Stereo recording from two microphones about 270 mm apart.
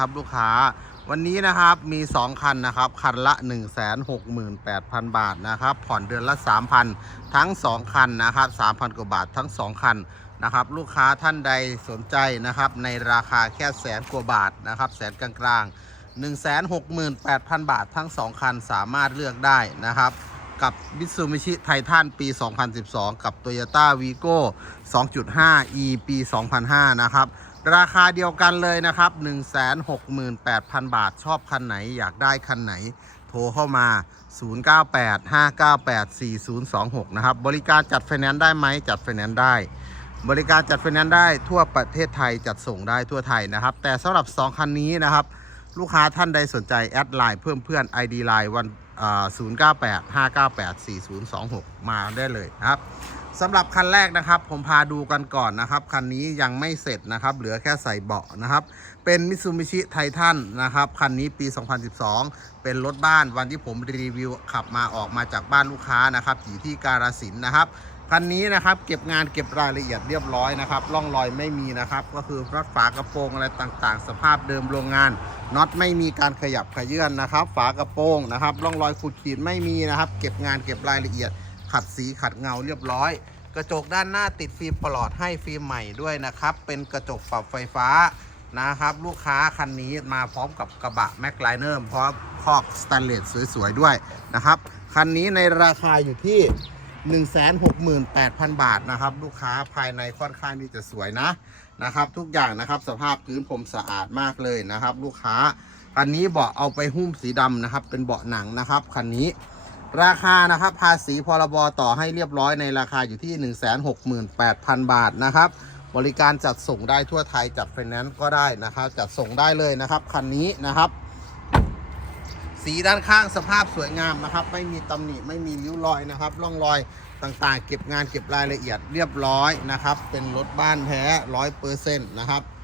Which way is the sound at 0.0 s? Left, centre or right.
Centre.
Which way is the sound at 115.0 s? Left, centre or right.
Left.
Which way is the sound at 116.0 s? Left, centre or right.
Centre.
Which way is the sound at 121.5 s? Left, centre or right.
Centre.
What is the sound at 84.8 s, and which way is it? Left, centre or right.
A man's voice, centre.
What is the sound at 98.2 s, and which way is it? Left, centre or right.
A man's voice, centre.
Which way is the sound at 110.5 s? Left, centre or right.
Centre.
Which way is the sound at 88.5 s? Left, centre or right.
Centre.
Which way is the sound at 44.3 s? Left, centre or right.
Centre.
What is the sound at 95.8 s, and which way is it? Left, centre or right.
Speech, right.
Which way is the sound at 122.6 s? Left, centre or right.
Centre.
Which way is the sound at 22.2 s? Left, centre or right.
Centre.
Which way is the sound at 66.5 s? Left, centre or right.
Centre.